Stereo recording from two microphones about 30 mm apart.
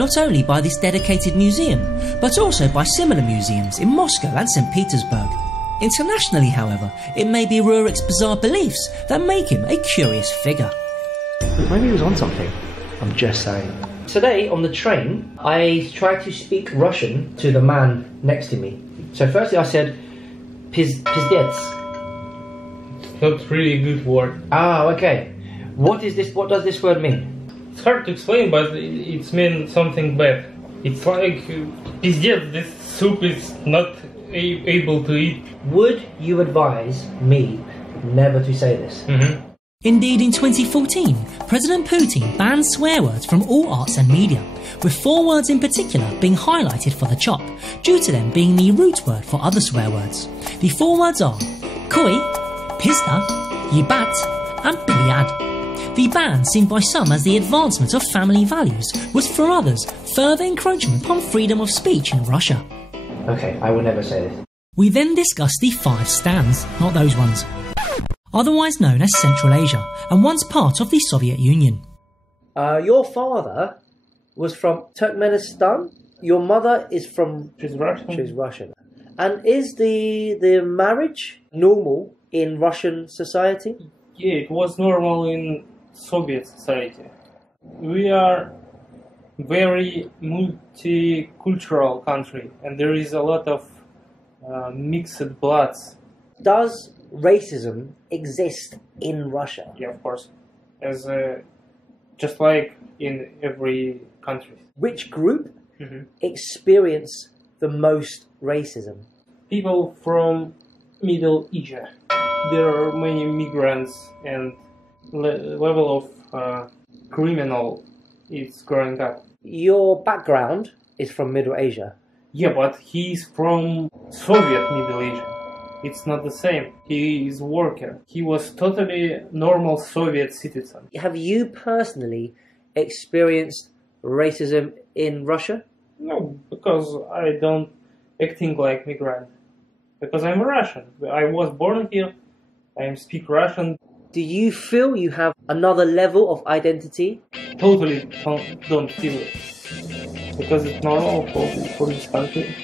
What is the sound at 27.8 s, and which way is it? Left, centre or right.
Speech, centre.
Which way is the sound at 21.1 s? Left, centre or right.
Centre.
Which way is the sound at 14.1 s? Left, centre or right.
Centre.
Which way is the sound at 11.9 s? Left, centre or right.
Left.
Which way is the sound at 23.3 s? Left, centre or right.
Centre.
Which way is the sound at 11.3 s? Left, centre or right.
Centre.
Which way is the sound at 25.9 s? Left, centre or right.
Left.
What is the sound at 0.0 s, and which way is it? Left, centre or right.
Speech, centre.